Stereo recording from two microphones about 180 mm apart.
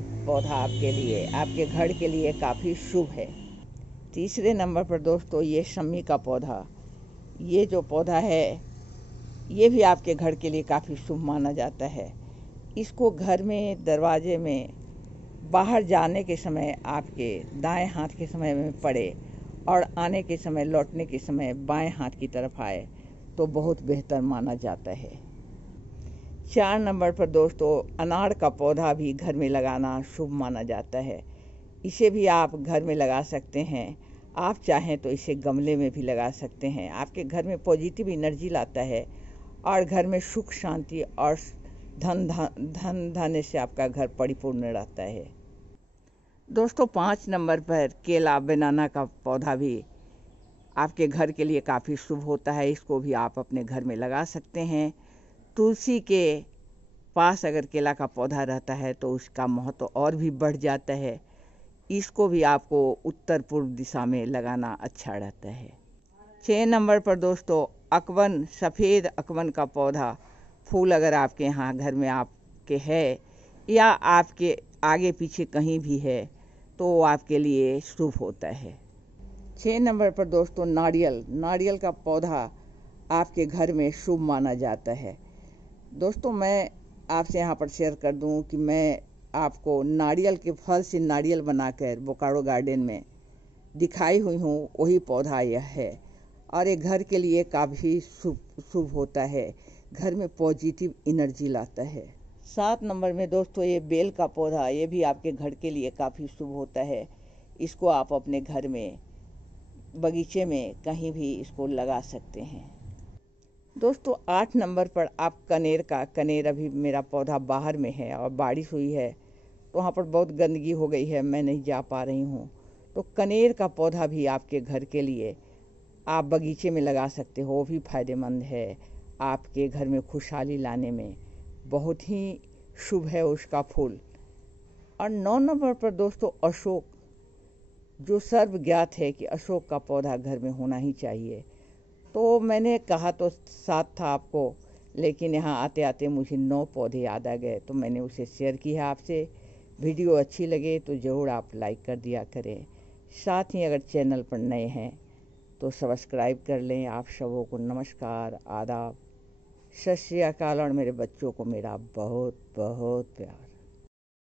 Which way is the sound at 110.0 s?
Centre (ahead or behind).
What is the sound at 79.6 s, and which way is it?
Speech, 15° right (ahead or behind).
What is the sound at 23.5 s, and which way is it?
A man's voice, 15° right (ahead or behind).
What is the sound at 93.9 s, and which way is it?
A man's voice, 20° right (ahead or behind).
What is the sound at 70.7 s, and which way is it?
Speech, 5° right (ahead or behind).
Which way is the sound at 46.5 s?
Centre (ahead or behind).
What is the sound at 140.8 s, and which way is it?
Speech, 10° right (ahead or behind).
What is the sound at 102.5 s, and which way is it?
A man's voice, centre (ahead or behind).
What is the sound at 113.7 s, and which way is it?
A man's voice, 5° right (ahead or behind).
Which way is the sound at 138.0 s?
5° right (ahead or behind).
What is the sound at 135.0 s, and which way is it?
Speech, 10° right (ahead or behind).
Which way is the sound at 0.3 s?
5° right (ahead or behind).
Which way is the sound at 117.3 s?
5° right (ahead or behind).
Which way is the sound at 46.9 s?
Centre (ahead or behind).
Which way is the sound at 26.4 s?
5° right (ahead or behind).